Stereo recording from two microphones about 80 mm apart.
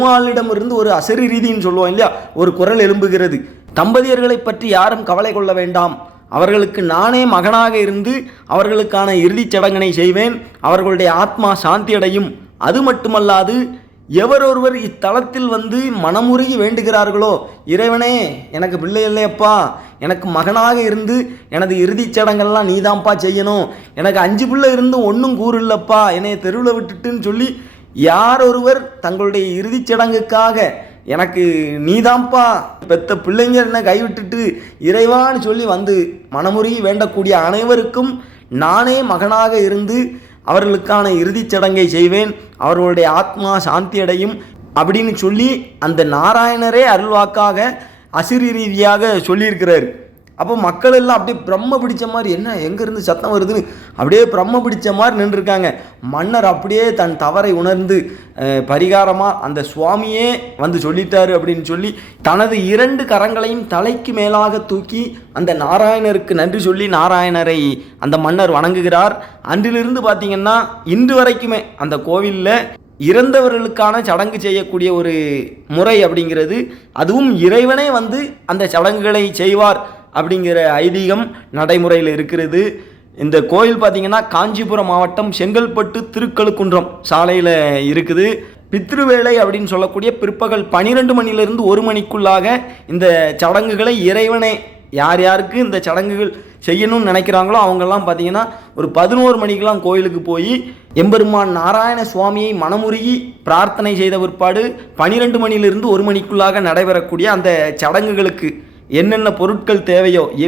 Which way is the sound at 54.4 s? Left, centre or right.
Left.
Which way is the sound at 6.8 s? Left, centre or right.
Left.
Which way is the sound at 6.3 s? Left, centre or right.
Centre.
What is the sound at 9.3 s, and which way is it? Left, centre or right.
A man's voice, centre.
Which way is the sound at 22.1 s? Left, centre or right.
Left.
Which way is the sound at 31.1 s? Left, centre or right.
Left.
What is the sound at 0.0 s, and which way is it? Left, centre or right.
A man's voice, left.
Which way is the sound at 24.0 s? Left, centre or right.
Left.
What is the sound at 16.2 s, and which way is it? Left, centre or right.
A man's voice, left.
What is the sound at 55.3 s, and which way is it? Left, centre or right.
A man's voice, left.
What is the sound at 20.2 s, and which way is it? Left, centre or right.
A man's voice, left.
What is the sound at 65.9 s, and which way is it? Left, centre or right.
A man's voice, centre.